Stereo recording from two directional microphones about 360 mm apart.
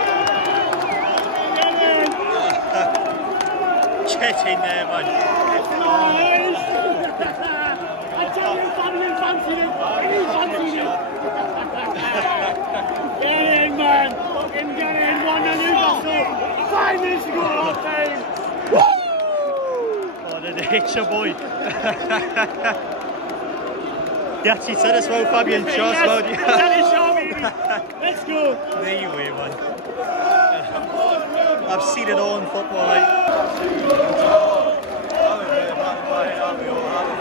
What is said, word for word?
Get in there, man. I tell you, family, fancy him. Fancy him. Get in, man. Fucking get in. One to Newcastle. Five minutes to go off time. Woo! Oh, did it hit your boy? He actually said as well, Fabian. Show us about you. Let's go. There you are, man. I've seen it all in football, right?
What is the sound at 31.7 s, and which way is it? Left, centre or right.
A man's voice, centre.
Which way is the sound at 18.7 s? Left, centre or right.
Centre.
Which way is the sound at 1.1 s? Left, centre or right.
Centre.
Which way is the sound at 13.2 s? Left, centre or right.
Centre.